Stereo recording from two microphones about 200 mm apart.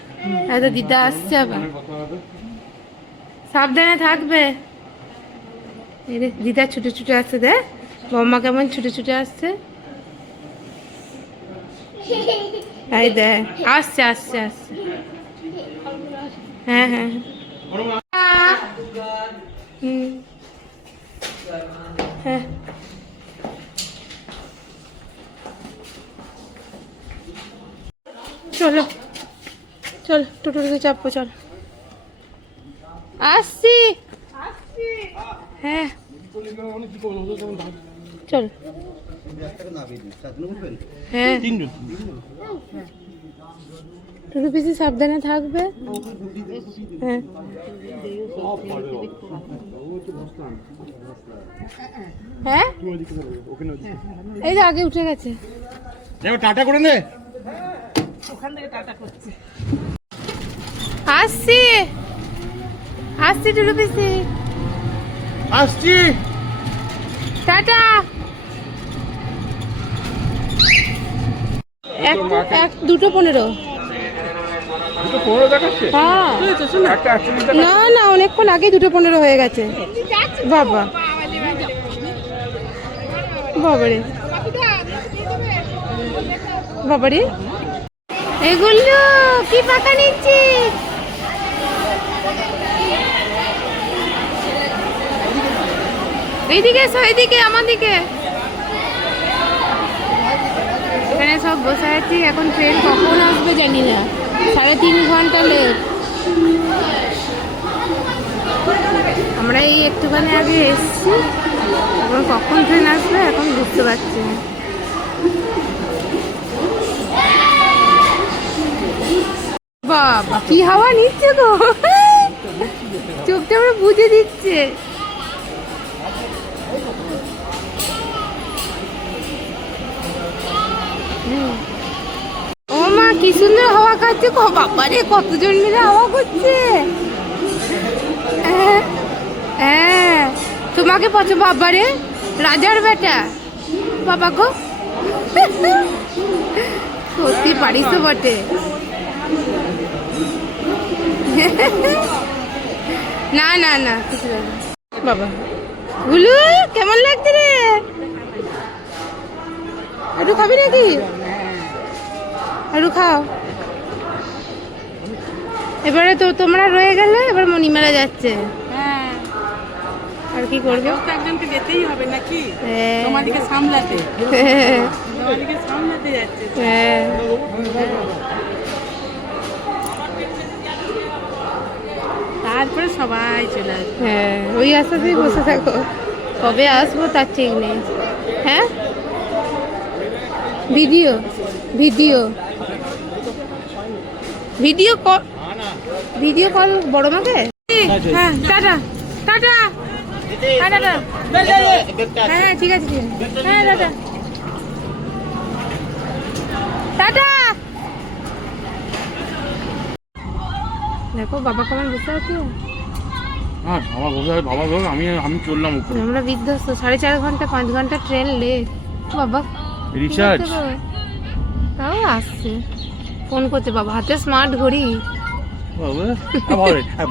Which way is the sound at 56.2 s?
50° right (ahead or behind).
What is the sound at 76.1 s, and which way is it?
A woman's voice, 15° right (ahead or behind).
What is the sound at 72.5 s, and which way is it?
Speech, 20° right (ahead or behind).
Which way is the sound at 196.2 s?
15° right (ahead or behind).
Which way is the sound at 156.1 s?
5° left (ahead or behind).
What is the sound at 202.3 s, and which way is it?
Speech, 45° right (ahead or behind).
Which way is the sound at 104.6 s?
25° left (ahead or behind).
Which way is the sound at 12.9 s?
10° left (ahead or behind).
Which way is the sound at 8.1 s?
Centre (ahead or behind).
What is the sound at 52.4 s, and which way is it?
Speech, 20° right (ahead or behind).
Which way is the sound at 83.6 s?
10° right (ahead or behind).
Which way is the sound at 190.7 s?
15° right (ahead or behind).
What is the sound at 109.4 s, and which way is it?
A woman's voice, 15° left (ahead or behind).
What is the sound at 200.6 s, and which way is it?
A woman's voice, centre (ahead or behind).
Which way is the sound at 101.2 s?
5° left (ahead or behind).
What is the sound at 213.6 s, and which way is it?
A woman's voice, centre (ahead or behind).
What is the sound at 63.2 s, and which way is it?
A woman's voice, 10° left (ahead or behind).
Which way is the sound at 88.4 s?
5° left (ahead or behind).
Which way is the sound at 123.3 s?
15° left (ahead or behind).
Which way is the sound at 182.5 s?
10° right (ahead or behind).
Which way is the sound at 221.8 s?
15° right (ahead or behind).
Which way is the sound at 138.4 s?
10° left (ahead or behind).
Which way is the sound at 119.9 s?
10° left (ahead or behind).